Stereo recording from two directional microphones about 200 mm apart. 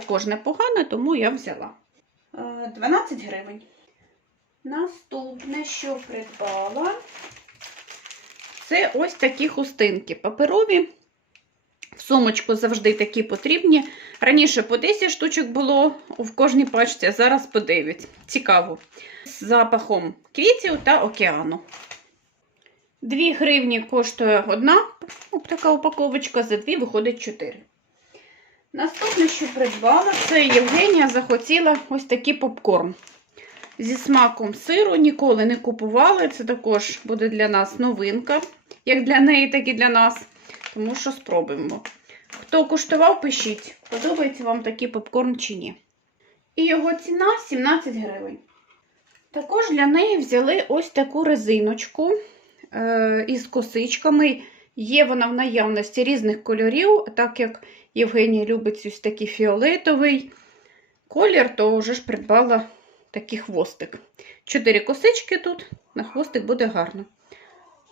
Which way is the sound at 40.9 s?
60° right (ahead or behind).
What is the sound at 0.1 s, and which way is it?
Speech, 60° right (ahead or behind).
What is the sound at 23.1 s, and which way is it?
Speech, 35° right (ahead or behind).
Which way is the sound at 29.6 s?
50° right (ahead or behind).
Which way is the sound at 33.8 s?
50° right (ahead or behind).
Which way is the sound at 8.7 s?
55° right (ahead or behind).